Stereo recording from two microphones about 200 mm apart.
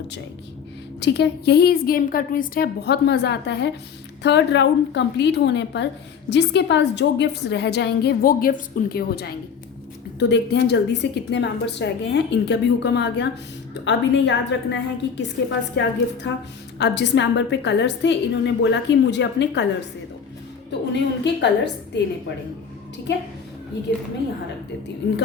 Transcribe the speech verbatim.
पहुंच जाएगी। ठीक है, यही इस गेम का ट्विस्ट है। बहुत मज़ा आता है। थर्ड राउंड कंप्लीट होने पर जिसके पास जो गिफ्ट्स रह जाएंगे वो गिफ्ट्स उनके हो जाएंगे। तो देखते हैं जल्दी से कितने मेंबर्स रह गए हैं। इनका भी हुक्म आ गया, तो अब इन्हें याद रखना है कि किसके पास क्या गिफ्ट था। अब जिस मेंबर पे कलर्स थे, इन्होंने बोला कि मुझे अपने कलर्स दे दो, तो उन्हें उनके कलर्स देने पड़ेंगे। ठीक है, ये गिफ्ट मैं यहाँ रख देती हूँ। इनका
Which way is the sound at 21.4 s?
60° left (ahead or behind).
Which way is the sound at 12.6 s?
60° left (ahead or behind).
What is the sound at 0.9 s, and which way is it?
A woman's voice, 60° left (ahead or behind).